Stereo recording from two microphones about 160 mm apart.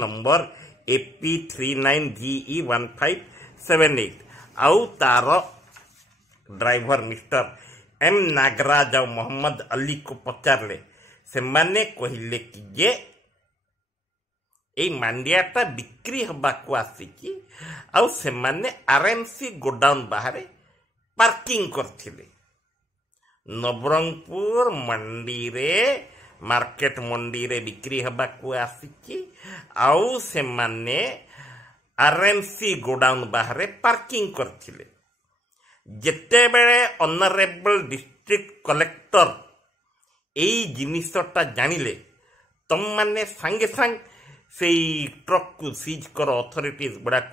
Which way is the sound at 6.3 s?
20° left (ahead or behind).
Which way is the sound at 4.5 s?
20° left (ahead or behind).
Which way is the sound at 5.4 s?
Centre (ahead or behind).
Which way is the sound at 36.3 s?
Centre (ahead or behind).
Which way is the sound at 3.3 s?
20° left (ahead or behind).